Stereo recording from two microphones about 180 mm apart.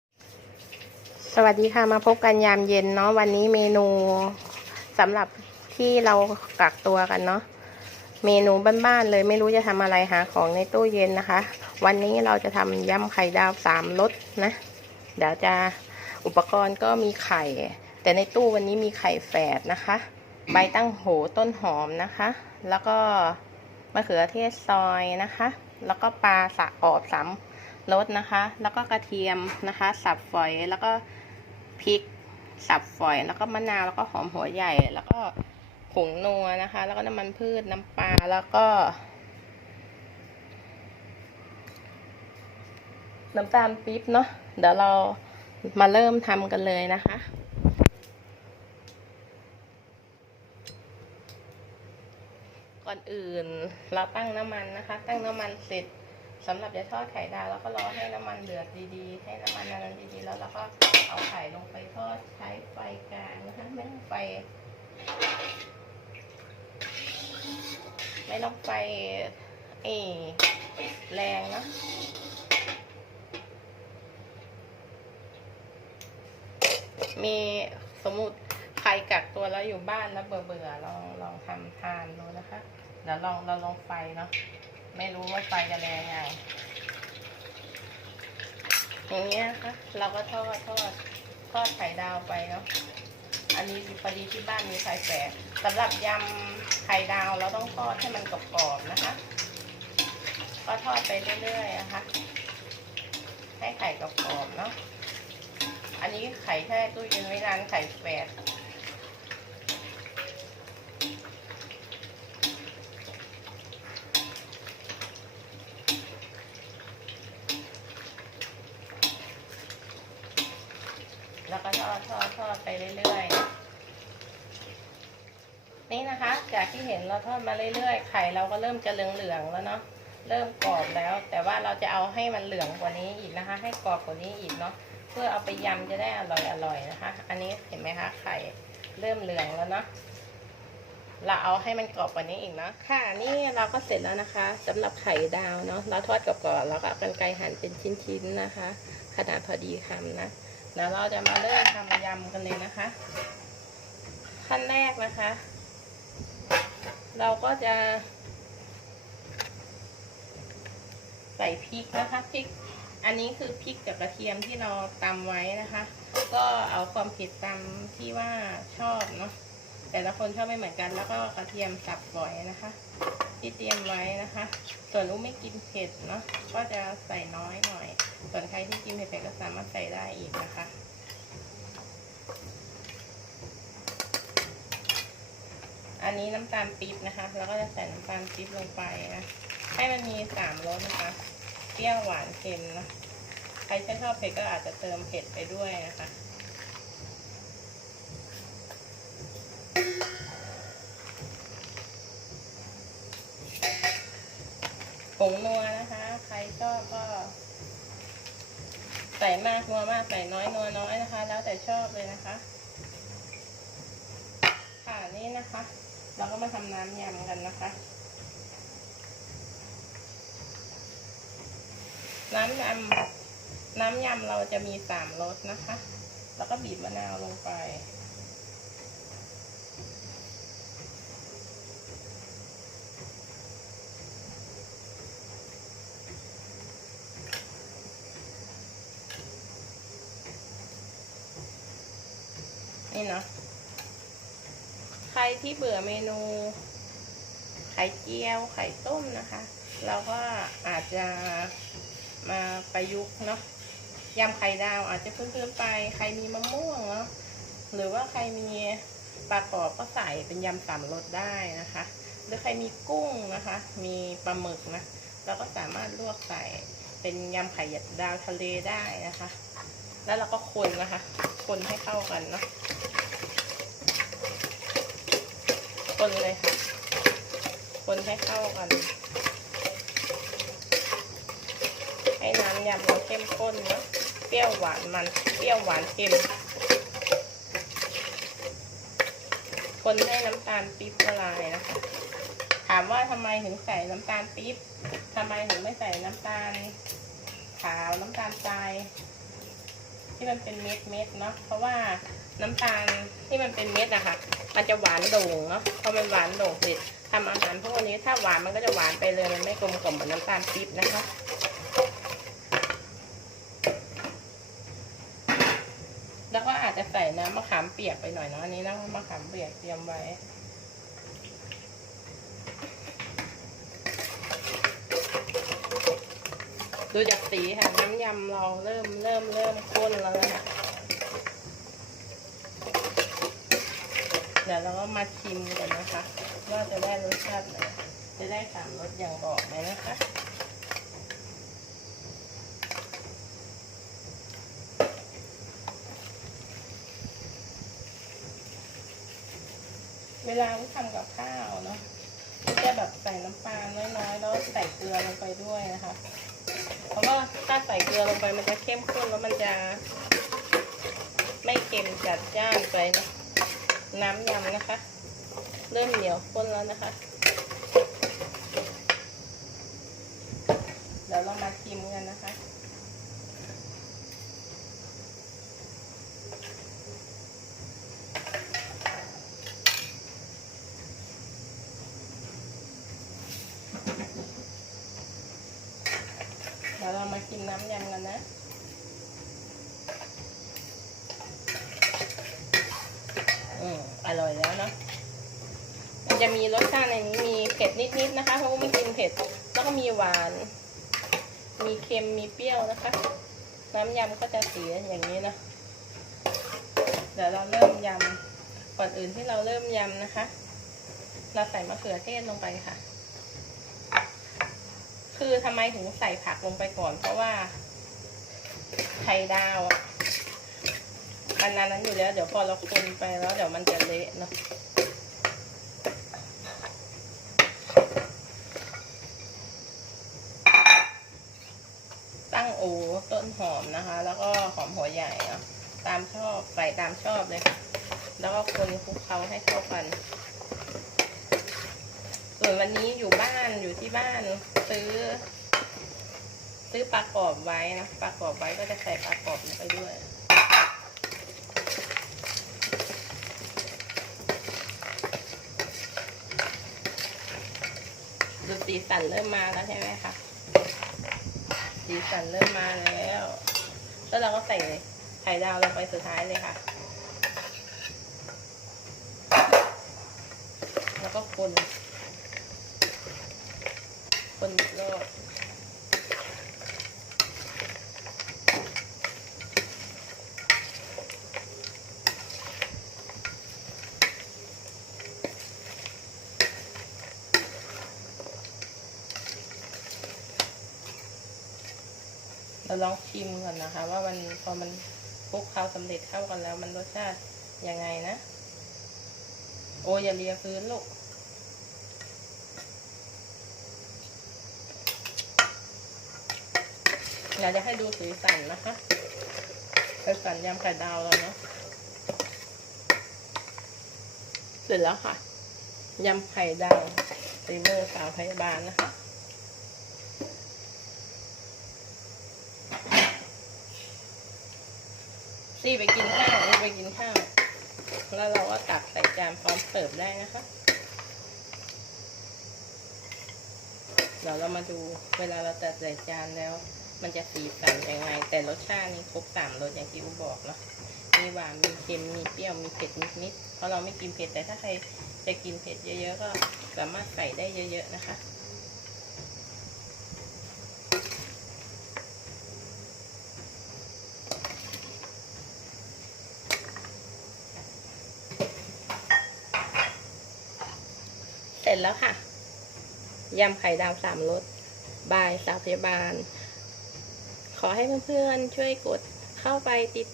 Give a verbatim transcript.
สวัสดีค่ะมาพบกันยามเย็นเนาะวันนี้เมนูสำหรับที่เรากักตัวกันเนาะเมนูบ้านๆเลยไม่รู้จะทำอะไรหาของในตู้เย็นนะคะวันนี้เราจะทำยำไข่ดาวสามรสนะเดี๋ยวจะอุปกรณ์ก็มีไข่แต่ในตู้วันนี้มีไข่แฝดนะคะใบตั้งโหต้นหอมนะคะแล้วก็มะเขือเทศซอยนะคะแล้วก็ปลาสะกรอบสามรสนะคะแล้วก็กระเทียมนะคะสับฝอยแล้วก็พริกสับฝอยแล้วก็มะนาวแล้วก็หอมหัวใหญ่แล้วก็ผงนัวนะคะแล้วก็น้ำมันพืชน้ำปลาแล้วก็น้ำตาลปี๊บเนาะเดี๋ยวเรามาเริ่มทำกันเลยนะคะก่อนอื่นเราตั้งน้ำมันนะคะตั้งน้ำมันเสร็จสำหรับจะทอดไข่ดาวแล้วก็รอให้น้ำมันเดือดดีๆให้น้ำมันนั้นดีๆแล้วเราก็เอาไข่ลงไปทอดใช้ไฟกลางนะคะไม่ต้องไฟไม่ต้องไฟเอแรงนะมีสมมุติใครกักตัวแล้วอยู่บ้านแล้วเบื่อๆลองลองทำทานดูนะคะเดี๋ยวลองเราลองไฟเนาะไม่รู้ว่าไฟจะแรงไงอย่างเงี้ยค่ะเราก็ทอดทอดทอดไข่ดาวไปเนาะอันนี้พอดีที่บ้านมีไข่แฝดสำหรับยำไข่ดาวเราต้องทอดให้มันกรอบๆนะคะก็ทอดไปเรื่อยๆนะคะให้ไข่กรอบๆเนาะอันนี้ไข่แช่ตู้เย็นไว้นานไข่แฝดแล้วก็ทอดทอดทอดไปเรื่อยๆนี่นะคะจากที่เห็นเราทอดมาเรื่อยๆไข่เราก็เริ่มจะเหลืองๆแล้วเนาะเริ่มกรอบแล้วแต่ว่าเราจะเอาให้มันเหลืองกว่านี้อีกนะคะให้กรอบกว่านี้อีกเนาะเพื่อเอาไปยำจะได้อร่อยๆนะคะอันนี้เห็นไหมคะไข่เริ่มเหลืองแล้วเนาะเราเอาให้มันกรอบกว่านี้อีกเนาะค่ะนี่เราก็เสร็จแล้วนะคะสำหรับไข่ดาวเนาะเราทอดกรอบๆแล้วก็กรรไกรหั่นเป็นชิ้นๆนะคะขนาดพอดีคำนะเดี๋ยวเราจะมาเริ่มทำยำกันเลยนะคะขั้นแรกนะคะเราก็จะใส่พริกนะคะพริกอันนี้คือพริกกับกระเทียมที่เราตำไว้นะคะก็เอาความเผ็ดตามที่ว่าชอบเนาะแต่ละคนชอบไม่เหมือนกันแล้วก็กระเทียมสับฝอยนะคะที่เตรียมไว้นะคะส่วนอุ้มไม่กินเผ็ดเนาะก็จะใส่น้อยหน่อยส่วนใครที่กินเผ็ดก็สามารถใส่ได้อีกนะคะอันนี้น้ำตาลปี๊บนะคะเราก็จะใส่น้ำตาลปี๊บลงไปนะให้มันมีสามรสนะคะเปรี้ยวหวานเค็มนะใครที่ชอบเผ็ดก็อาจจะเติมเผ็ดไปด้วยนะคะผงนัวนะคะใครชอบก็ใส่มากนัวมากใส่น้อยนัวน้อยนะคะแล้วแต่ชอบเลยนะคะค่ะนี่นะคะเราก็มาทำน้ำยำกันนะคะน้ำยำน้ำยำเราจะมีสามรสนะคะแล้วก็บีบมะนาวลงไปนี่เนาะใครที่เบื่อเมนูไข่เจียวไข่ต้มนะคะเราก็อาจจะมาประยุกต์เนาะยำไข่ดาวอาจจะเพิ่มๆไปใครมีมะม่วงเนาะหรือว่าใครมีปลากรอบก็ใส่เป็นยำสามรสได้นะคะหรือใครมีกุ้งนะคะมีปลาหมึกนะเราก็สามารถลวกใส่เป็นยำไข่ดาวทะเลได้นะคะแล้วเราก็คนนะคะคนให้เข้ากันเนาะคนเลยค่ะคนให้เข้ากันให้น้ำยำเราเข้มข้นเนาะเปรี้ยวหวานมันเปรี้ยวหวานเค็มคนให้น้ำตาลปี๊บละลายนะคะถามว่าทำไมถึงใส่น้ำตาลปี๊บทำไมถึงไม่ใส่น้ำตาลขาวน้ำตาลทราย ที่มันเป็นเม็ดเม็ดเนาะเพราะว่าน้ำตาลที่มันเป็นเม็ดอะค่ะมันจะหวานโด่งเนาะพอมันหวานโด่งเสร็จทำอาหารพวกนี้ถ้าหวานมันก็จะหวานไปเลยมันไม่กลมกล่อมเหมือนน้ำตาลปี๊บนะคะแล้วก็อาจจะใส่น้ำมะขามเปียกไปหน่อยเนาะอันนี้น้ำมะขามเปียกเตรียมไว้ดูจากสีค่ะน้ำยำเราเริ่มเริ่มเริ่มข้นแล้วนะเดี๋ยวเราก็มาชิมกันนะคะว่าจะได้รสชาติไหนจะได้สามรสอย่างบอกไหมนะคะเวลาที่ทำกับข้าวเนาะจะแบบใส่น้ำปลาน้อยๆแล้วใส่เกลือลงไปด้วยนะคะเพราะว่าถ้าใส่เกลือลงไปมันจะเข้มข้นแล้วมันจะไม่เค็มจัดจ้านไปนะน้ำยำนะคะเริ่มเหนียวข้นแล้วนะคะเดี๋ยวเรามาชิมกันนะคะเดี๋ยวเรามากินน้ำยำกันนะอืมอร่อยแล้วเนาะมันจะมีรสชาติในนี้มีเผ็ดนิดๆนะคะเพราะว่าไม่กินเผ็ดแล้วก็มีหวานมีเค็มมีเปรี้ยวนะคะน้ำยำก็จะสีอย่างนี้นะเดี๋ยวเราเริ่มยำก่อนอื่นที่เราเริ่มยำนะคะเราใส่มะเขือเทศลงไปค่ะคือทำไมถึงใส่ผักลงไปก่อนเพราะว่าไข่ดาวอ่ะมันนานนั้นอยู่แล้วเดี๋ยวพอเราคนไปแล้วเดี๋ยวมันจะเละเนาะตั้งโอต้นหอมนะคะแล้วก็หอมหัวใหญ่เนาะตามชอบใส่ตามชอบเลยแล้วก็คนคลุกเคล้าให้เข้ากันส่วนวันนี้อยู่บ้านอยู่ที่บ้านซื้อซื้อปลากรอบไว้นะปลากรอบไว้ก็จะใส่ปลากรอบลงไปด้วยดูสีสันเริ่มมาแล้วใช่ไหมคะสีสันเริ่มมาแล้วแล้วเราก็ใส่ไข่ดาวลงไปสุดท้ายเลยค่ะแล้วก็คนคนอีกรอบเราลองชิมก่อนนะคะว่ามันพอมันคลุกเคล้าสำเร็จเข้ากันแล้วมันรสชาติยังไงนะโอ้อย่าเลียพื้นลูกอยากจะให้ดูสีสันนะคะสีสันยำไข่ดาวแล้วเนาะเสร็จแล้วค่ะยำไข่ดาวฝีมือสาวพยาบาลนะคะนี่ไปกินข้าวนี่ไปกินข้าวแล้วเราก็ตักใส่จานพร้อมเสิร์ฟได้นะคะเดี๋ยวเรามาดูเวลาเราตักใส่จานแล้วมันจะสีสันยังไงแต่รสชาตินี้ครบสามรสอย่างที่อูบอกเนาะมีหวานมีเค็มมีเปรี้ยวมีเผ็ดนิดๆเพราะเราไม่กินเผ็ดแต่ถ้าใครจะกินเผ็ดเยอะๆก็สามารถใส่ได้เยอะๆนะคะเสร็จแล้วค่ะยำไข่ดาวสามรสบายสาวพยาบาลขอให้เพื่อนๆช่วยกดเข้าไปติด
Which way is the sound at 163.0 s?
30° right (ahead or behind).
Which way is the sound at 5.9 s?
5° right (ahead or behind).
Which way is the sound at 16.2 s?
15° left (ahead or behind).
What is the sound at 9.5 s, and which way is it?
A woman's voice, 10° right (ahead or behind).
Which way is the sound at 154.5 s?
30° right (ahead or behind).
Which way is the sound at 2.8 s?
10° left (ahead or behind).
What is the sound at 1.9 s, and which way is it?
A woman's voice, 10° left (ahead or behind).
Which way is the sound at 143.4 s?
30° right (ahead or behind).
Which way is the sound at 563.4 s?
30° right (ahead or behind).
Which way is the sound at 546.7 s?
30° right (ahead or behind).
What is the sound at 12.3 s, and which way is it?
A woman's voice, 5° right (ahead or behind).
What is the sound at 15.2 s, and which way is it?
Speech, 10° right (ahead or behind).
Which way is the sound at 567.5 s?
35° right (ahead or behind).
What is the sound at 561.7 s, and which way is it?
Speech, 35° right (ahead or behind).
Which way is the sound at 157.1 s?
30° right (ahead or behind).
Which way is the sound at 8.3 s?
10° left (ahead or behind).